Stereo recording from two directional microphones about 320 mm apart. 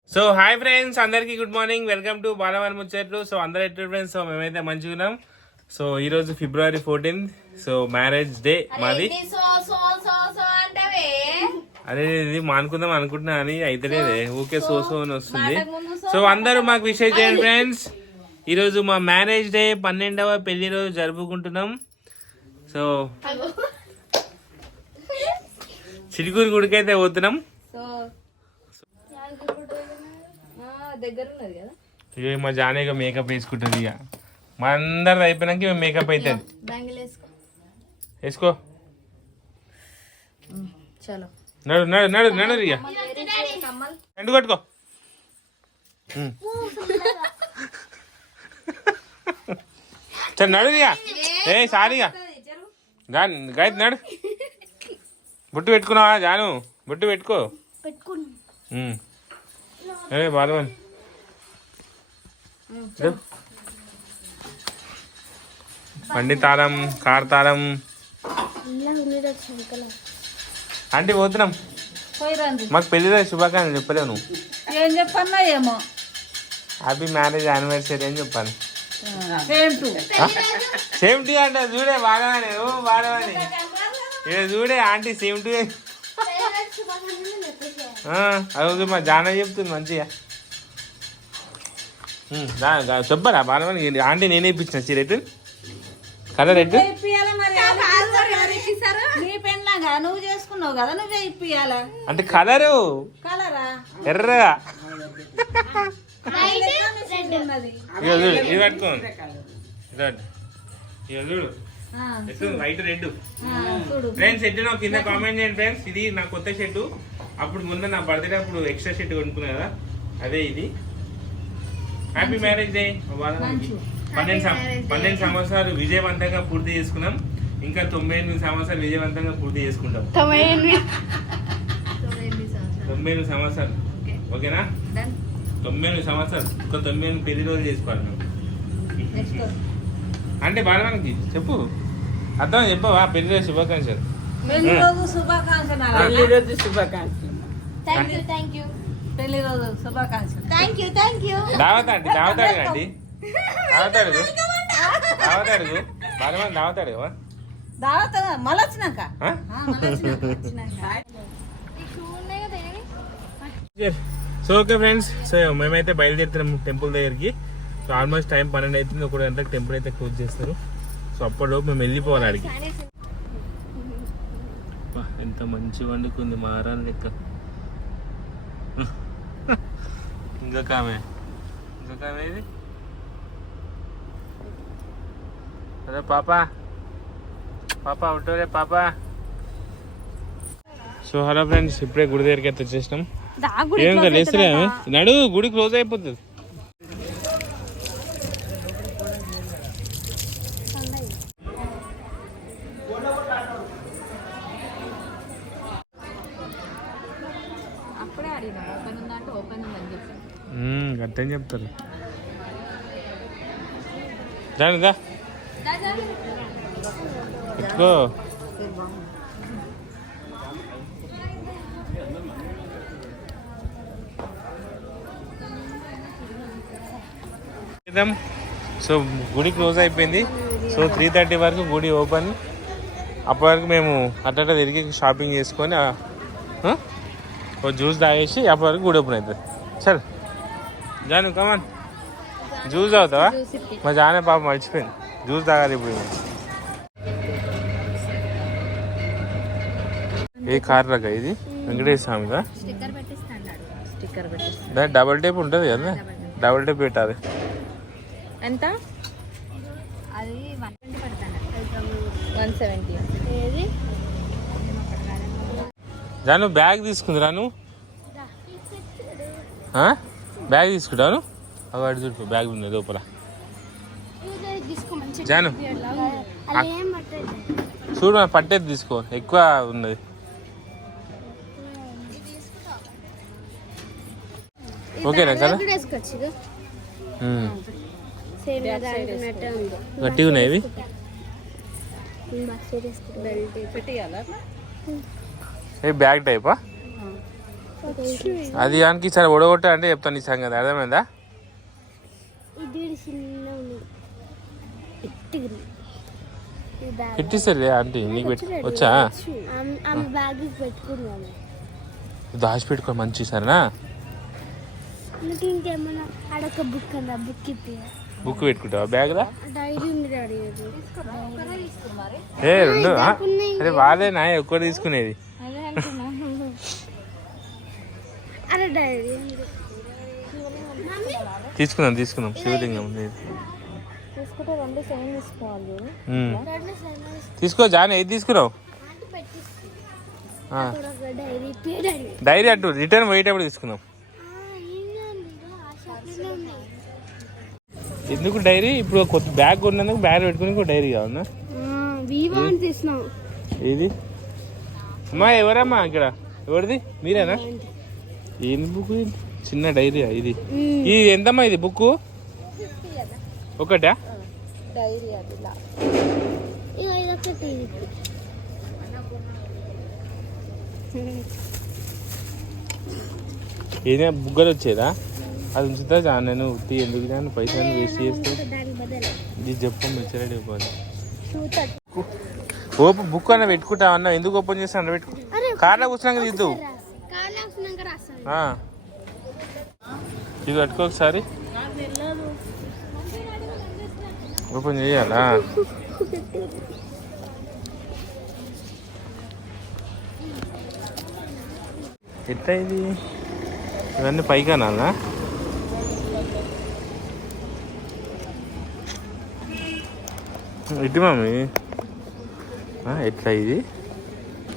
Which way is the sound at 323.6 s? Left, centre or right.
Centre.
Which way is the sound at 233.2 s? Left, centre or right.
Centre.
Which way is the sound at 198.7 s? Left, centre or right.
Centre.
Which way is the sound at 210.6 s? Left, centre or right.
Centre.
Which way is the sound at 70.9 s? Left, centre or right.
Centre.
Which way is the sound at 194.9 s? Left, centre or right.
Centre.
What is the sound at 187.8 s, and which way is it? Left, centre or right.
Speech, centre.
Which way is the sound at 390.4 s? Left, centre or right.
Centre.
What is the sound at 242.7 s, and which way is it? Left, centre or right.
Speech, centre.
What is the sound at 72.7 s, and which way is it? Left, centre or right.
Speech, centre.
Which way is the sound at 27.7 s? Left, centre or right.
Centre.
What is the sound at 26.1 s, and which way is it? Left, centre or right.
Speech, centre.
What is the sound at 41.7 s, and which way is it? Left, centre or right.
Speech, centre.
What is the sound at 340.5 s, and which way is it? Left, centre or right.
A woman's voice, centre.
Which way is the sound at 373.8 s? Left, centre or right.
Centre.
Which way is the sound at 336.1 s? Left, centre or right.
Centre.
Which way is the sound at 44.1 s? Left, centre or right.
Centre.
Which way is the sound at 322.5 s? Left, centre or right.
Centre.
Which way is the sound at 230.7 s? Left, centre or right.
Centre.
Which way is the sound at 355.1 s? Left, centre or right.
Centre.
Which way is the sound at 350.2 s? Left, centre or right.
Left.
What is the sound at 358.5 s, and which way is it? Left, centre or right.
A man's voice, centre.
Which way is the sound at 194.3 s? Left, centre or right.
Centre.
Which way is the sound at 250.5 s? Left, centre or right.
Centre.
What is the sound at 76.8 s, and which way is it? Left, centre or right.
Speech, centre.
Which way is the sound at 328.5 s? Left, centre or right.
Right.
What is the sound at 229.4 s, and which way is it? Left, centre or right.
Speech, centre.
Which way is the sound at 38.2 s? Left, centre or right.
Centre.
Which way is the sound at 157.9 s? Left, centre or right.
Centre.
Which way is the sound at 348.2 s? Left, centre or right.
Centre.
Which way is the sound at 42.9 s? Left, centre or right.
Centre.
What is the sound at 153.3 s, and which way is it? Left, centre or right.
Speech, right.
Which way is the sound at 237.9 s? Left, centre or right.
Centre.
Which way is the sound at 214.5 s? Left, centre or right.
Centre.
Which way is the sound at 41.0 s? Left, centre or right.
Centre.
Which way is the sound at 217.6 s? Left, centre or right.
Right.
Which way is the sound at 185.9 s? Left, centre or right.
Centre.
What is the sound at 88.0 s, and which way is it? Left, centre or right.
Speech, centre.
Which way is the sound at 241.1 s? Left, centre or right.
Centre.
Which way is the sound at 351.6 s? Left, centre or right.
Left.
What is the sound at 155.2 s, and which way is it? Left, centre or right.
Speech, centre.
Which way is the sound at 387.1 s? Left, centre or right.
Centre.